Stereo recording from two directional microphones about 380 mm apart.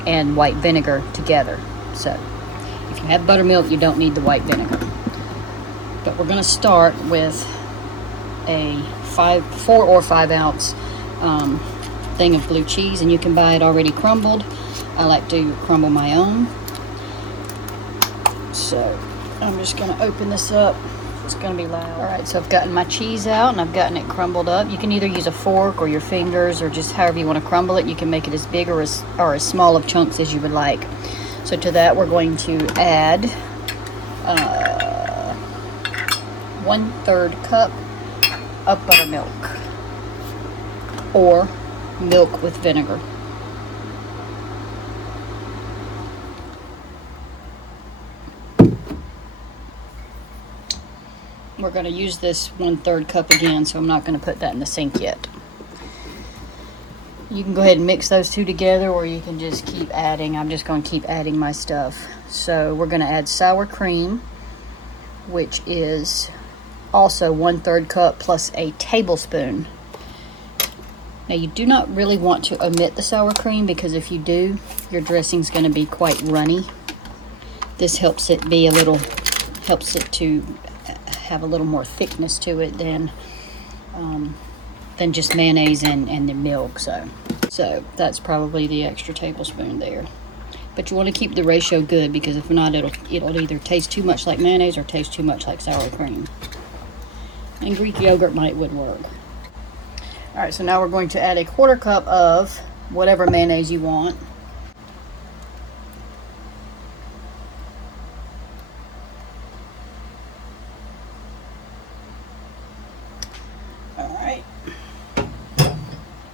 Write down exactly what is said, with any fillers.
and white vinegar together. So if you have buttermilk, you don't need the white vinegar. But we're going to start with a five, four or five ounce um, thing of blue cheese, and you can buy it already crumbled. I like to crumble my own. So I'm just going to open this up. It's going to be loud. All right, so I've gotten my cheese out and I've gotten it crumbled up. You can either use a fork or your fingers or just however you want to crumble it. You can make it as big or as, or as small of chunks as you would like. So to that we're going to add uh, one third cup of buttermilk or milk with vinegar. We're going to use this one third cup again, so I'm not going to put that in the sink yet. You can go ahead and mix those two together, or you can just keep adding. I'm just going to keep adding my stuff. So we're going to add sour cream, which is also one third cup plus a tablespoon. Now you do not really want to omit the sour cream, because if you do, your dressing is going to be quite runny. This helps it be a little, helps it to have a little more thickness to it than um, than just mayonnaise and, and the milk. So so that's probably the extra tablespoon there. But you want to keep the ratio good, because if not, it'll it'll either taste too much like mayonnaise or taste too much like sour cream. And Greek yogurt might would work. All right, so now we're going to add a quarter cup of whatever mayonnaise you want.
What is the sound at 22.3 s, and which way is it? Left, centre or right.
Speech, centre.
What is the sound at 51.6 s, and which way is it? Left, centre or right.
Speech, centre.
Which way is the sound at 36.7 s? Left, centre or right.
Centre.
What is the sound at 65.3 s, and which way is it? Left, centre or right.
Speech, centre.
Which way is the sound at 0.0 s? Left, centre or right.
Centre.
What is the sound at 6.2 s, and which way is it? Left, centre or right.
Speech, centre.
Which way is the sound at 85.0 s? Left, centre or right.
Centre.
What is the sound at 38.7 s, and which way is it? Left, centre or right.
Speech, centre.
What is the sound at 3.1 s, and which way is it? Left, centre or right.
Speech, centre.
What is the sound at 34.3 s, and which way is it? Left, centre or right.
Clink, centre.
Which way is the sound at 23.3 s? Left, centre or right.
Centre.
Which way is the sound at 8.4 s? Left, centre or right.
Centre.